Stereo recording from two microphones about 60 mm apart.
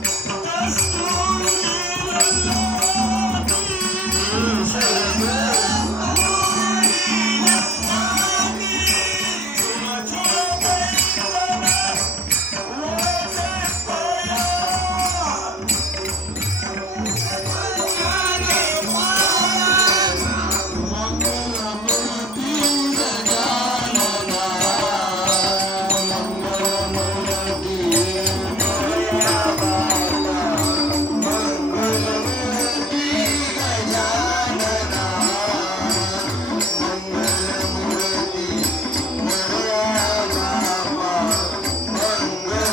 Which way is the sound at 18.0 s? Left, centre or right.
Right.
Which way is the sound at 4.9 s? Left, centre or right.
Right.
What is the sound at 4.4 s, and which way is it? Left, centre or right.
Music, right.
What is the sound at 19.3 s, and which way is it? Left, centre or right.
Music, right.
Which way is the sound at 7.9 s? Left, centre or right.
Right.